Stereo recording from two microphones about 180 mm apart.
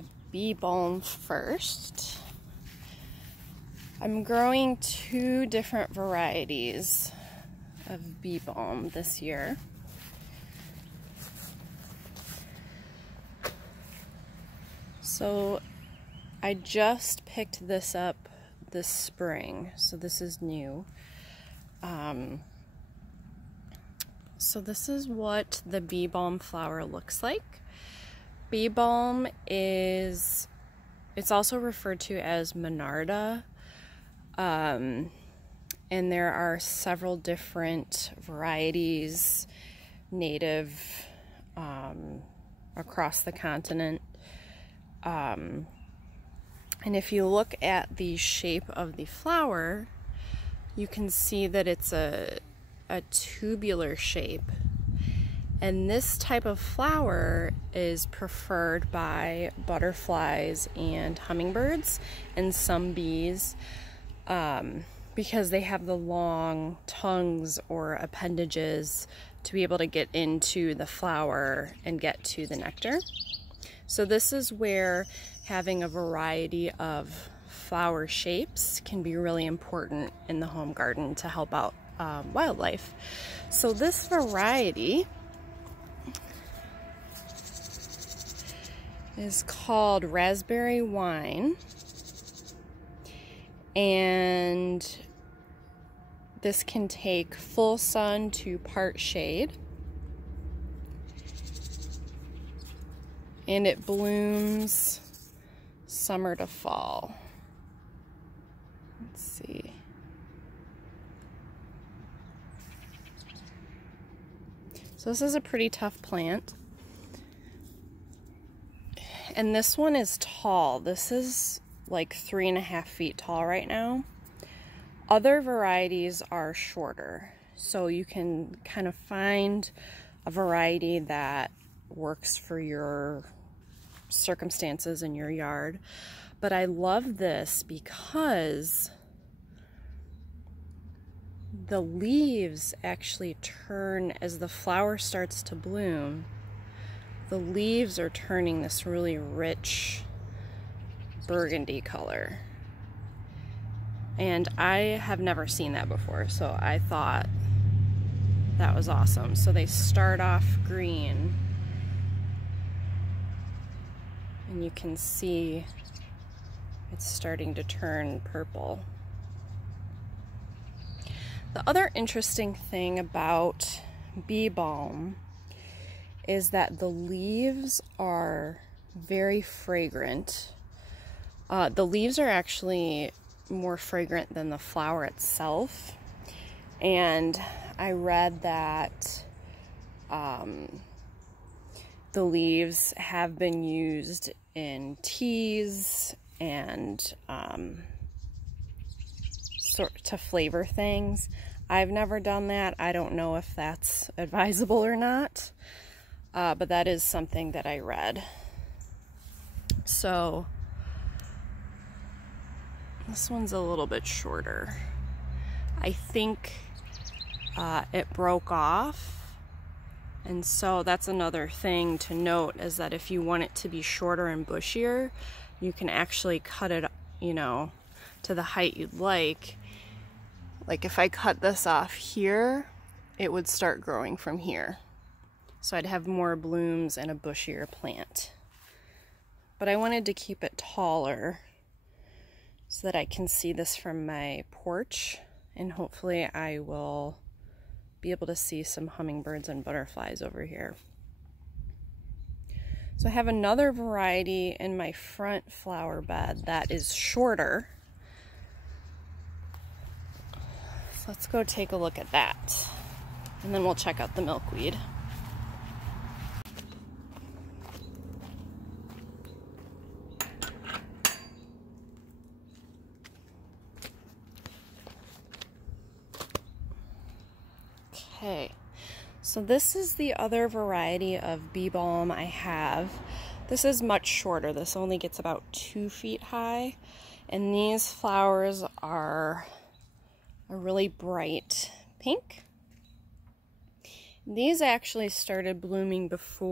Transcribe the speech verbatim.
bee balm first. I'm growing two different varieties of bee balm this year. So I just picked this up this spring, so this is new. Um, so this is what the bee balm flower looks like. Bee balm is, it's also referred to as Monarda, um, and there are several different varieties native um, across the continent. Um, and if you look at the shape of the flower, you can see that it's a, a tubular shape. And this type of flower is preferred by butterflies and hummingbirds and some bees um, because they have the long tongues or appendages to be able to get into the flower and get to the nectar. So this is where having a variety of flower shapes can be really important in the home garden to help out um, wildlife. So this variety is called Raspberry Wine, and this can take full sun to part shade, and it blooms summer to fall. Let's see. So this is a pretty tough plant. And this one is tall. This is like three and a half feet tall right now. Other varieties are shorter. So you can kind of find a variety that works for your circumstances in your yard. But I love this because the leaves actually turn as the flower starts to bloom. The leaves are turning this really rich burgundy color. And I have never seen that before, so I thought that was awesome. So they start off green, and you can see it's starting to turn purple. The other interesting thing about bee balm is that the leaves are very fragrant. Uh, the leaves are actually more fragrant than the flower itself. And I read that um, the leaves have been used in teas and um, sort to flavor things. I've never done that. I don't know if that's advisable or not. Uh, but that is something that I read. So this one's a little bit shorter. I think uh, it broke off, and so that's another thing to note, is that if you want it to be shorter and bushier, you can actually cut it, you know, to the height you'd like. Like if I cut this off here, it would start growing from here. So I'd have more blooms and a bushier plant. But I wanted to keep it taller so that I can see this from my porch, and hopefully I will be able to see some hummingbirds and butterflies over here. So I have another variety in my front flower bed that is shorter. So let's go take a look at that, and then we'll check out the milkweed. Okay, so this is the other variety of bee balm I have. This is much shorter. This only gets about two feet high, and these flowers are a really bright pink. These actually started blooming before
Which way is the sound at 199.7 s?
10° right (ahead or behind).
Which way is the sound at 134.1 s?
5° right (ahead or behind).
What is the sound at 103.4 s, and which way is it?
Speech, centre (ahead or behind).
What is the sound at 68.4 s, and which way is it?
Speech, centre (ahead or behind).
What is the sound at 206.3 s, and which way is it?
Speech, 5° right (ahead or behind).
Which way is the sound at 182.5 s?
Centre (ahead or behind).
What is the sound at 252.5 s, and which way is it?
Speech, 10° right (ahead or behind).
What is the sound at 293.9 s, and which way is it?
A woman's voice, centre (ahead or behind).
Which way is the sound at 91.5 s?
65° left (ahead or behind).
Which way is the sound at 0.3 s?
5° right (ahead or behind).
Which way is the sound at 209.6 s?
5° left (ahead or behind).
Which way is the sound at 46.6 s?
5° right (ahead or behind).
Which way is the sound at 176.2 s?
15° right (ahead or behind).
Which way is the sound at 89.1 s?
Centre (ahead or behind).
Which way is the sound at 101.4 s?
65° left (ahead or behind).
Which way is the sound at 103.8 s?
10° right (ahead or behind).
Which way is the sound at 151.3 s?
Centre (ahead or behind).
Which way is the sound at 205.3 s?
10° right (ahead or behind).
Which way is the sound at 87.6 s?
65° left (ahead or behind).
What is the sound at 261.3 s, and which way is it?
Speech, 10° right (ahead or behind).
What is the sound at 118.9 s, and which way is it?
Speech, centre (ahead or behind).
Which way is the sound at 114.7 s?
Centre (ahead or behind).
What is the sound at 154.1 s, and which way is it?
A woman's voice, centre (ahead or behind).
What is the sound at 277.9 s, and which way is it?
A woman's voice, centre (ahead or behind).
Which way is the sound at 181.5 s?
5° right (ahead or behind).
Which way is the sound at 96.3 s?
Centre (ahead or behind).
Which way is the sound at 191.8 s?
15° right (ahead or behind).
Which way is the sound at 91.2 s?
Centre (ahead or behind).